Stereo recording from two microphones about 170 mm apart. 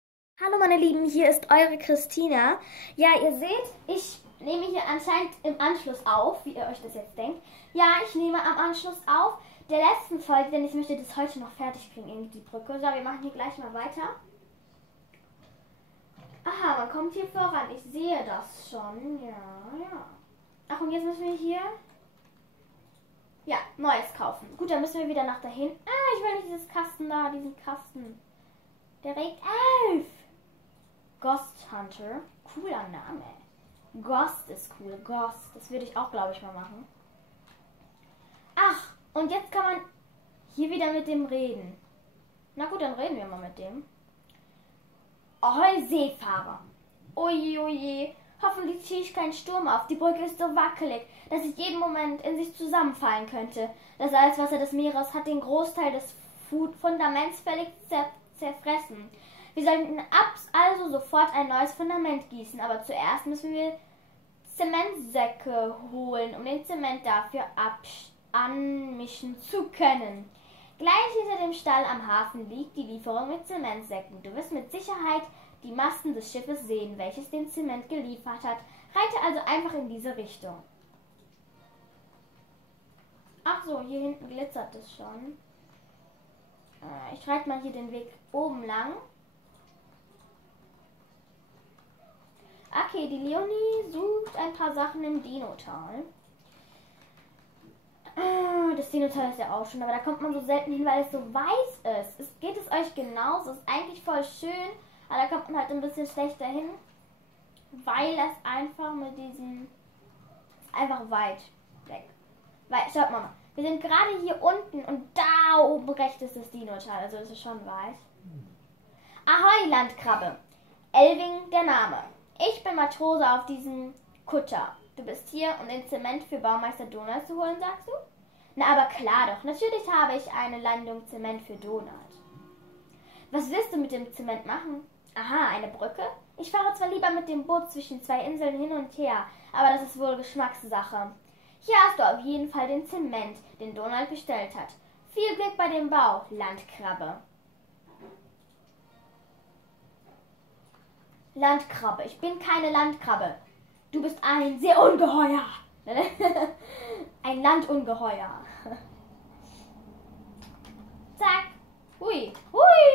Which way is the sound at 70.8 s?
40° left (ahead or behind).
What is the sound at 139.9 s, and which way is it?
A woman's voice, 35° left (ahead or behind).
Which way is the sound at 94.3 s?
40° left (ahead or behind).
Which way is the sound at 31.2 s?
35° left (ahead or behind).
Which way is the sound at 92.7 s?
40° left (ahead or behind).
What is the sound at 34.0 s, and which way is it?
A woman's voice, 40° left (ahead or behind).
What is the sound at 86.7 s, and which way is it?
A child's voice, 40° left (ahead or behind).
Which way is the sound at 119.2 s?
40° left (ahead or behind).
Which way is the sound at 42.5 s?
40° left (ahead or behind).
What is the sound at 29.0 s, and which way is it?
A woman's voice, 40° left (ahead or behind).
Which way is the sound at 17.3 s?
55° left (ahead or behind).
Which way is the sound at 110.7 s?
40° left (ahead or behind).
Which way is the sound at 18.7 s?
45° left (ahead or behind).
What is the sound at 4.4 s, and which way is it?
A woman's voice, 35° left (ahead or behind).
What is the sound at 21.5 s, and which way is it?
A woman's voice, 50° left (ahead or behind).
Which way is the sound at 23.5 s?
45° left (ahead or behind).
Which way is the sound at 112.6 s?
35° left (ahead or behind).